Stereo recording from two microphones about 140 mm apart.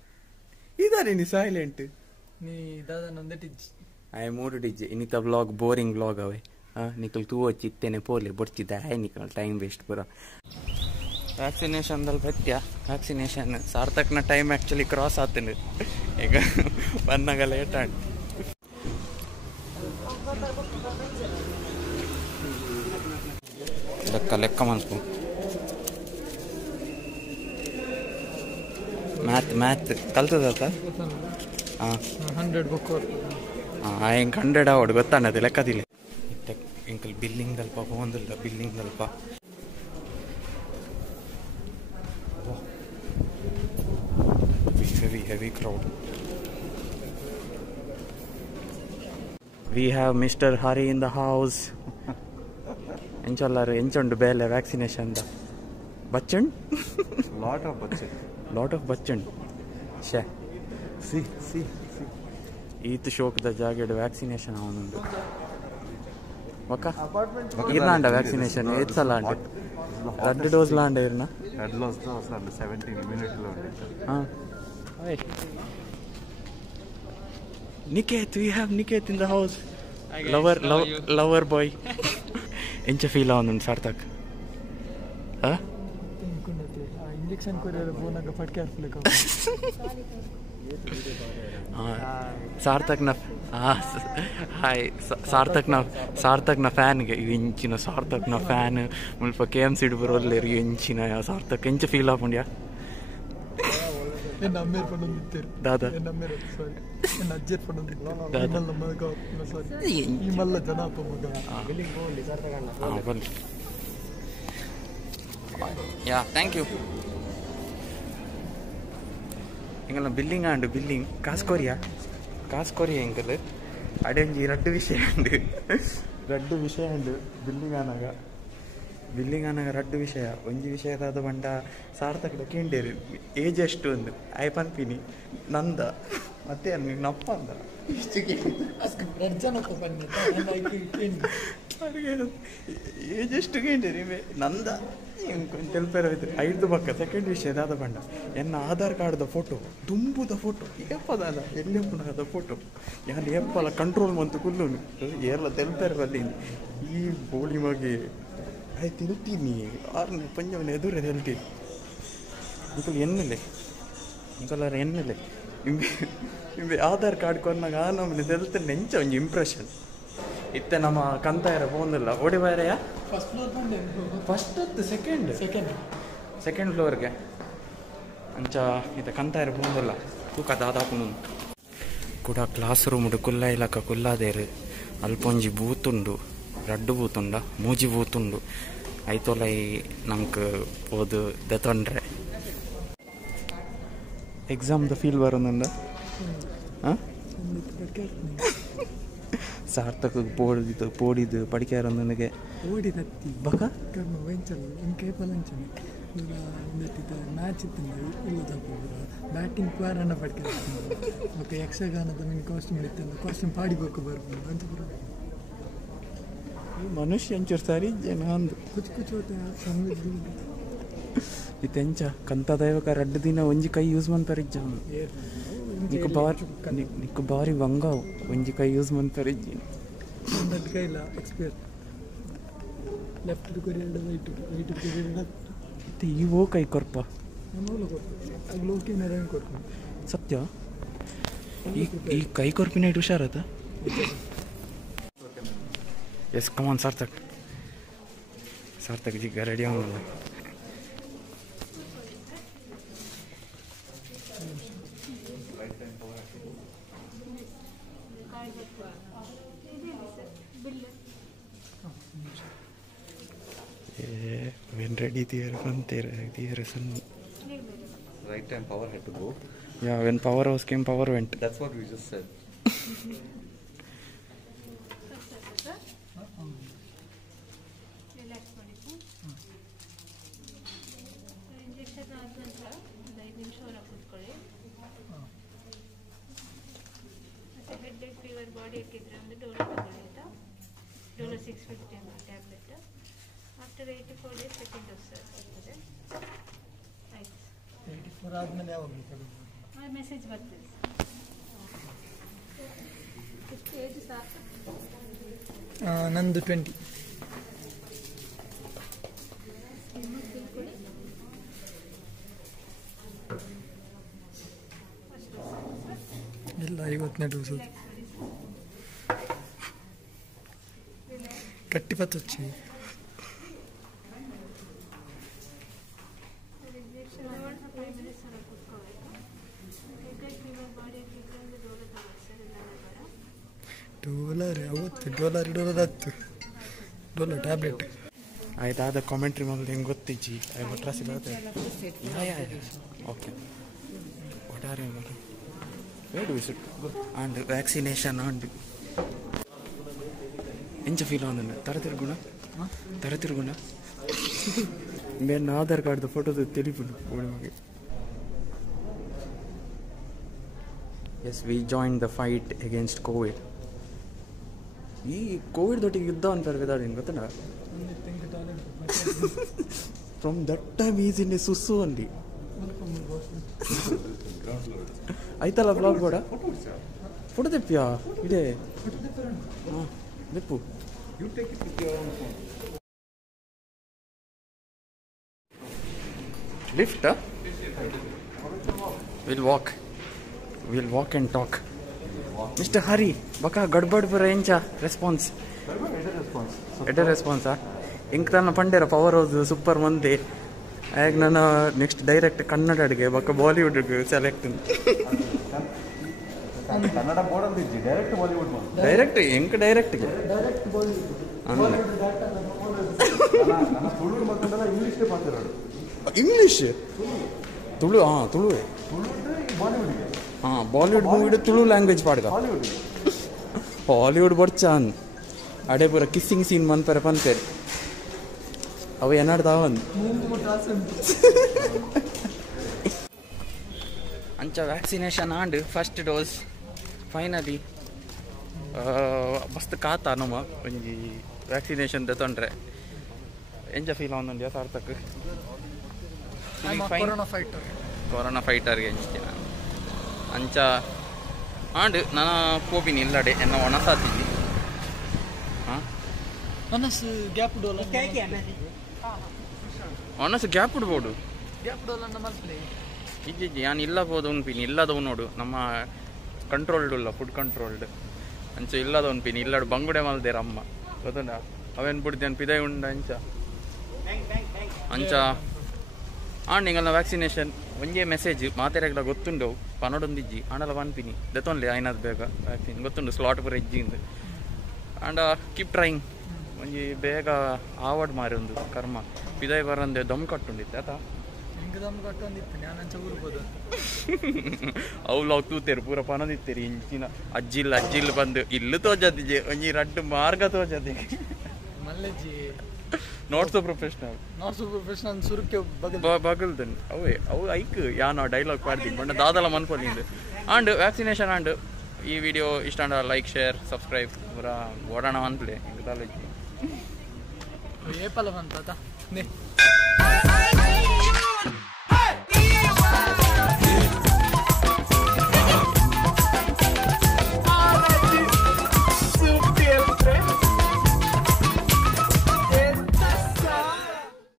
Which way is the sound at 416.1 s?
35° left (ahead or behind).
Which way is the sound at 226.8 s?
5° left (ahead or behind).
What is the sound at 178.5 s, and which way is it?
A man's voice, centre (ahead or behind).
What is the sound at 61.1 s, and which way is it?
Speech, 15° right (ahead or behind).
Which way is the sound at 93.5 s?
5° left (ahead or behind).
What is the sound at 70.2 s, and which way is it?
A man's voice, 35° left (ahead or behind).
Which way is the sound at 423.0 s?
30° left (ahead or behind).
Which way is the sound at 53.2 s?
20° left (ahead or behind).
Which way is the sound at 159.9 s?
10° left (ahead or behind).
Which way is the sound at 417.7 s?
30° left (ahead or behind).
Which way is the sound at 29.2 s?
Centre (ahead or behind).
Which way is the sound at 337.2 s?
5° left (ahead or behind).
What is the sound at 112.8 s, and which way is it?
Speech, centre (ahead or behind).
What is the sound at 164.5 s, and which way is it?
A man's voice, 5° left (ahead or behind).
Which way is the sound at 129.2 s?
15° left (ahead or behind).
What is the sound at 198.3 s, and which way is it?
Speech, centre (ahead or behind).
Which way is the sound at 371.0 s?
20° left (ahead or behind).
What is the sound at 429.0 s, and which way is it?
Speech, 25° left (ahead or behind).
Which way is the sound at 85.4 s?
20° left (ahead or behind).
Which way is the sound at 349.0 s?
50° right (ahead or behind).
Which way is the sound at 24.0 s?
5° left (ahead or behind).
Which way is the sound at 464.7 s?
5° left (ahead or behind).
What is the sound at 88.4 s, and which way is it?
A man's voice, 15° left (ahead or behind).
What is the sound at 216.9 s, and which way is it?
Speech, 20° left (ahead or behind).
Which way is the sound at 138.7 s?
90° left.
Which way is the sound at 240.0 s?
5° left (ahead or behind).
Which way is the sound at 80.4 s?
Centre (ahead or behind).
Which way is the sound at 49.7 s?
10° left (ahead or behind).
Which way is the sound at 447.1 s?
25° left (ahead or behind).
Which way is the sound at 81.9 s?
10° left (ahead or behind).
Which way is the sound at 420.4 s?
25° left (ahead or behind).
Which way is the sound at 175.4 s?
50° left (ahead or behind).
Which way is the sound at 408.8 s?
10° left (ahead or behind).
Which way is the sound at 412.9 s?
20° left (ahead or behind).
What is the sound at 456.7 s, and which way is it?
A man's voice, 60° left (ahead or behind).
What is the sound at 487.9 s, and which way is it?
Speech, 10° left (ahead or behind).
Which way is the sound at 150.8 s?
10° left (ahead or behind).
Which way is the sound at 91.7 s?
5° left (ahead or behind).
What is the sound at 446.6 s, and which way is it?
Speech, 10° left (ahead or behind).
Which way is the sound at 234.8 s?
10° left (ahead or behind).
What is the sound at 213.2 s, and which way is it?
Speech, 20° left (ahead or behind).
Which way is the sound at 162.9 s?
5° left (ahead or behind).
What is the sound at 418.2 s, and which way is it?
Music, 30° left (ahead or behind).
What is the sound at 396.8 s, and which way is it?
A man's voice, 10° left (ahead or behind).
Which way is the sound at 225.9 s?
20° left (ahead or behind).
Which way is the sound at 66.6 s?
20° left (ahead or behind).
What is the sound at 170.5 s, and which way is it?
A man's voice, 10° left (ahead or behind).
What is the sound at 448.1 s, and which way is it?
Speech, centre (ahead or behind).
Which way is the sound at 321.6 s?
5° left (ahead or behind).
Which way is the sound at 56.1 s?
20° left (ahead or behind).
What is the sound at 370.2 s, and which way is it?
A woman's voice, 35° left (ahead or behind).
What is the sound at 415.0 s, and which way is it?
A man's voice, 5° left (ahead or behind).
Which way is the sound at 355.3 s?
15° left (ahead or behind).